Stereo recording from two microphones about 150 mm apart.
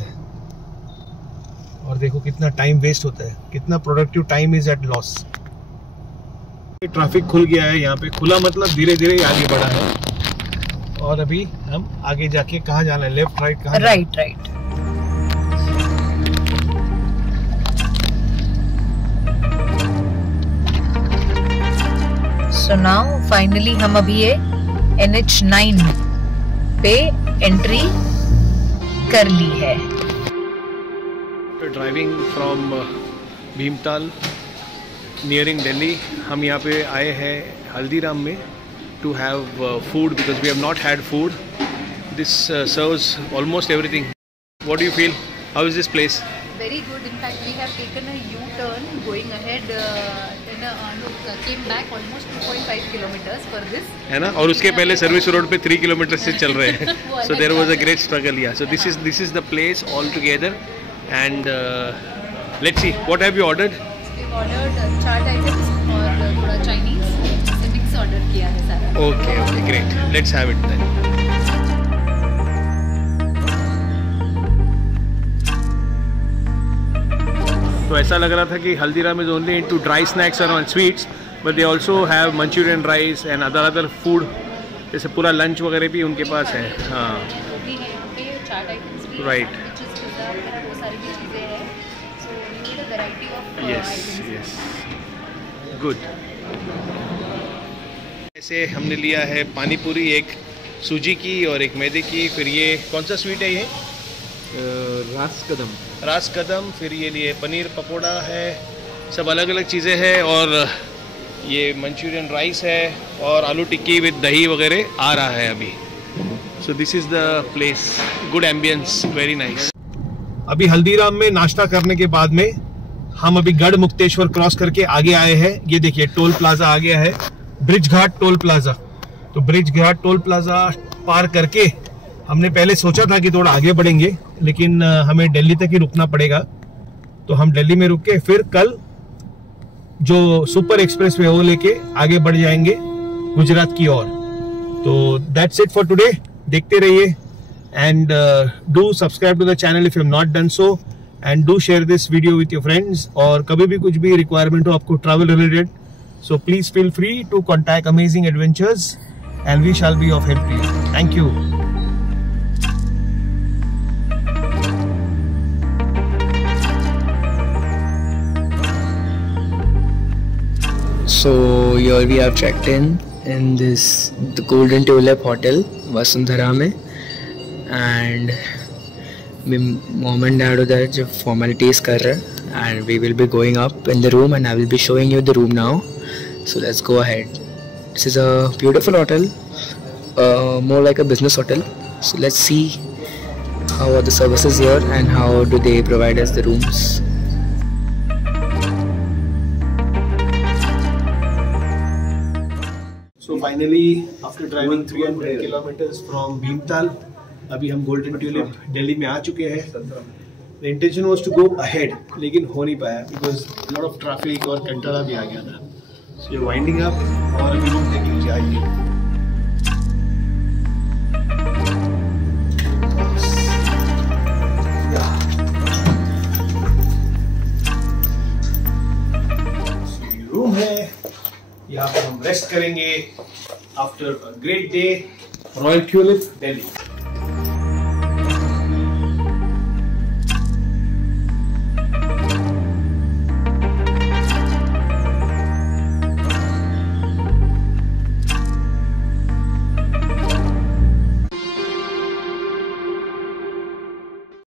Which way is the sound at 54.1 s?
5° left (ahead or behind).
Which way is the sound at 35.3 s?
15° right (ahead or behind).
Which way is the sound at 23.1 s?
5° left (ahead or behind).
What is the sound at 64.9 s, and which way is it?
Speech, 15° left (ahead or behind).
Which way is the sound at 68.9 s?
10° left (ahead or behind).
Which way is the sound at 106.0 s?
Centre (ahead or behind).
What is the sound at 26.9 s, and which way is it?
A woman's voice, 10° left (ahead or behind).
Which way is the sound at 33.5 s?
10° right (ahead or behind).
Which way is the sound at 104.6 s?
40° right (ahead or behind).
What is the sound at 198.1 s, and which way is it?
Music, centre (ahead or behind).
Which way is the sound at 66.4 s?
Centre (ahead or behind).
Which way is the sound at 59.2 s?
5° left (ahead or behind).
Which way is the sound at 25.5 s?
Centre (ahead or behind).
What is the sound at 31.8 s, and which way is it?
Speech, 5° right (ahead or behind).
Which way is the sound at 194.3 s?
Centre (ahead or behind).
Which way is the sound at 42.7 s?
Centre (ahead or behind).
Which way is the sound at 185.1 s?
Centre (ahead or behind).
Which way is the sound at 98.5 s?
Centre (ahead or behind).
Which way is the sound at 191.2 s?
Centre (ahead or behind).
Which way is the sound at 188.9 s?
15° left (ahead or behind).